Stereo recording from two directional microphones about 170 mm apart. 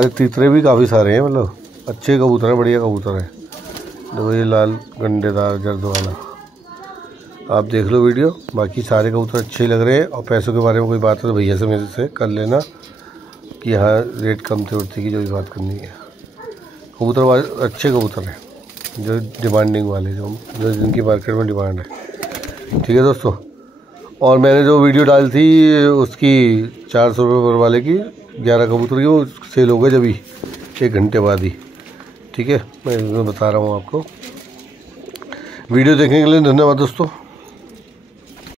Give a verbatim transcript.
तीतरे भी काफ़ी सारे हैं, मतलब अच्छे कबूतर हैं, बढ़िया कबूतर हैं। देखो ये लाल गंडेदार जर्द वाला, आप देख लो वीडियो। बाकी सारे कबूतर अच्छे लग रहे हैं। और पैसों के बारे में कोई बात है तो भैया से मेरे से कर लेना कि हाँ रेट कम थे उड़ती की, जो भी बात करनी है। कबूतर वाले अच्छे कबूतर हैं, जो डिमांडिंग वाले, जो जो जिनकी मार्केट में डिमांड है। ठीक है दोस्तों, और मैंने जो वीडियो डाली थी उसकी चार सौ रुपये वाले की ग्यारह कबूतर की, वो सेल हो गए जब ही एक घंटे बाद ही। ठीक है, मैं इसमें बता रहा हूँ आपको। वीडियो देखने के लिए धन्यवाद दोस्तों।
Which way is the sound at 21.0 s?
5° left (ahead or behind).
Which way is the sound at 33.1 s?
30° right (ahead or behind).